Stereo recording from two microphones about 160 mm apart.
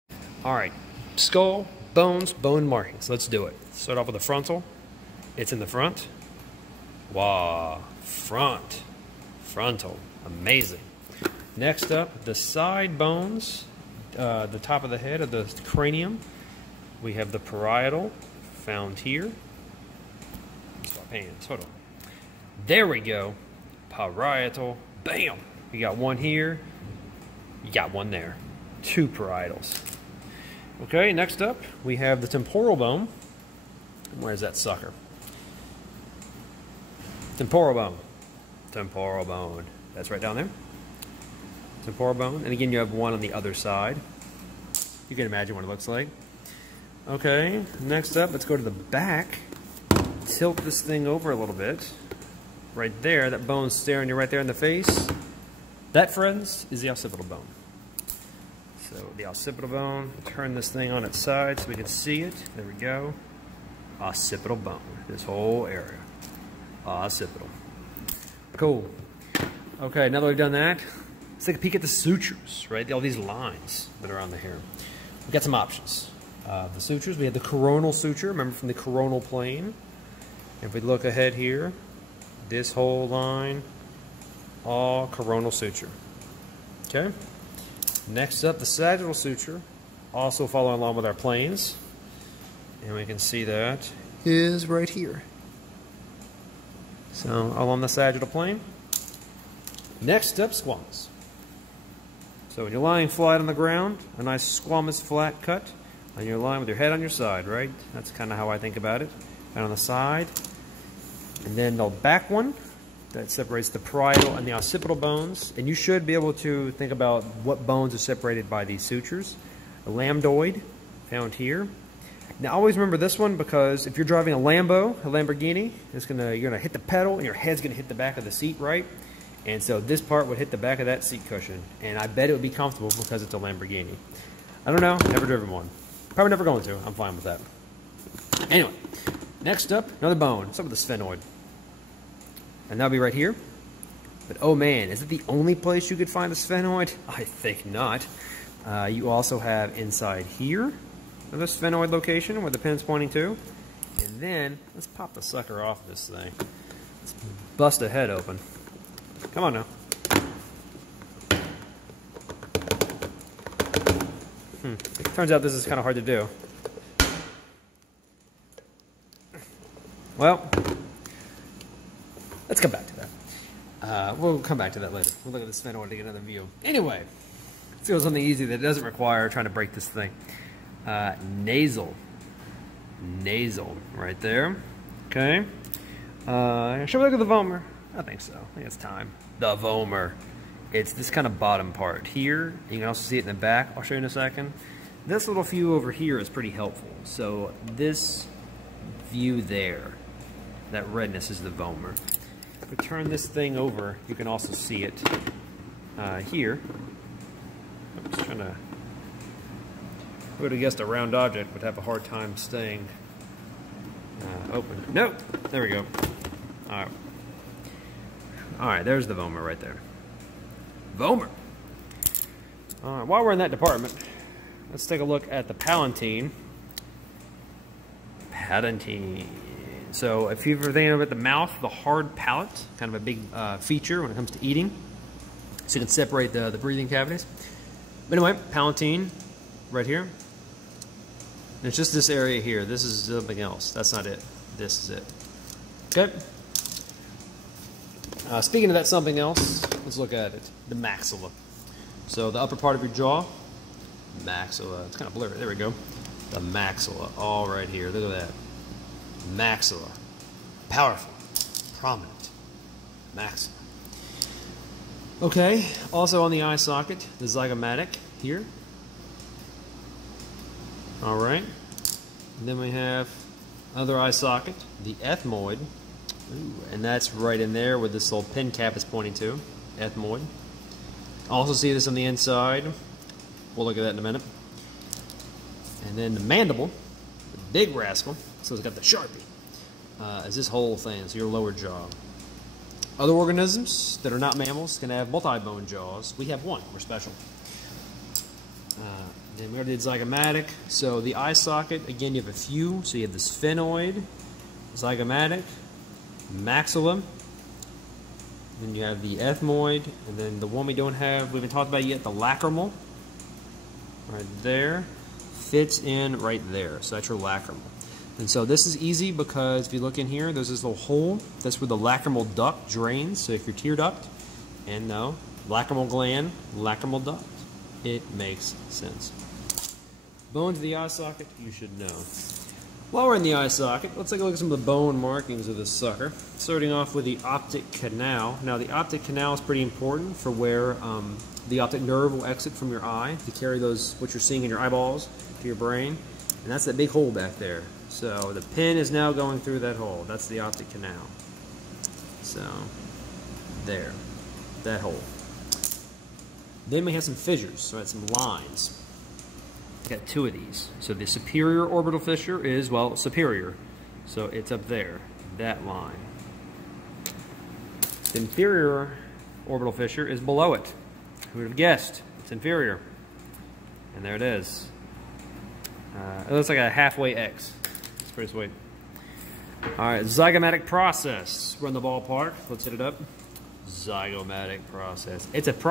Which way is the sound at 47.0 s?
25° left (ahead or behind).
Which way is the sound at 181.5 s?
10° right (ahead or behind).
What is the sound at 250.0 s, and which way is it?
Speech, 30° left (ahead or behind).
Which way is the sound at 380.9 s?
Centre (ahead or behind).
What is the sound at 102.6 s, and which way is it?
Speech, 15° left (ahead or behind).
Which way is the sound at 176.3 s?
35° left (ahead or behind).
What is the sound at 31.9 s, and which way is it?
Speech, 20° left (ahead or behind).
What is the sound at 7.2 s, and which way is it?
Speech, 5° left (ahead or behind).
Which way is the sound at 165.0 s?
10° left (ahead or behind).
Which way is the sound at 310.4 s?
45° left (ahead or behind).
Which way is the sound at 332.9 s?
30° left (ahead or behind).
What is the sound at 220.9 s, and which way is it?
Speech, 5° right (ahead or behind).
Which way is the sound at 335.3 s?
40° left (ahead or behind).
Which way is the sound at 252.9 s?
45° left (ahead or behind).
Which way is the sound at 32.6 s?
40° left (ahead or behind).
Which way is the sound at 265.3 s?
40° left (ahead or behind).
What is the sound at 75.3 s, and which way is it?
A man's voice, 35° left (ahead or behind).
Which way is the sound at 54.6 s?
25° left (ahead or behind).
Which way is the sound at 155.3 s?
25° left (ahead or behind).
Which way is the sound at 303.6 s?
30° left (ahead or behind).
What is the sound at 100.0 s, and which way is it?
Speech, 40° left (ahead or behind).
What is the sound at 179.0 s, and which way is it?
Speech, 15° right (ahead or behind).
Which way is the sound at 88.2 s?
30° left (ahead or behind).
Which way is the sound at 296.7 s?
60° left (ahead or behind).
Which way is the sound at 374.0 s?
5° right (ahead or behind).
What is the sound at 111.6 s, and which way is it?
Speech, 20° left (ahead or behind).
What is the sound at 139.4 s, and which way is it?
Speech, 30° left (ahead or behind).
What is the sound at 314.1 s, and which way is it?
Speech, 30° left (ahead or behind).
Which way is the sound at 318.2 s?
30° left (ahead or behind).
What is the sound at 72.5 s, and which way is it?
Speech, centre (ahead or behind).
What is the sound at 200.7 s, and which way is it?
Speech, centre (ahead or behind).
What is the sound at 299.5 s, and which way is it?
Speech, 35° left (ahead or behind).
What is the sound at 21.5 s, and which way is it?
Speech, 5° right (ahead or behind).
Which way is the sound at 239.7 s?
10° left (ahead or behind).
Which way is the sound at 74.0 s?
20° left (ahead or behind).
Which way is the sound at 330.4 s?
35° left (ahead or behind).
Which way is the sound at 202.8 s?
10° right (ahead or behind).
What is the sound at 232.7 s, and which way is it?
Speech, 10° left (ahead or behind).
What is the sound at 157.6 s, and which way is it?
Speech, 10° left (ahead or behind).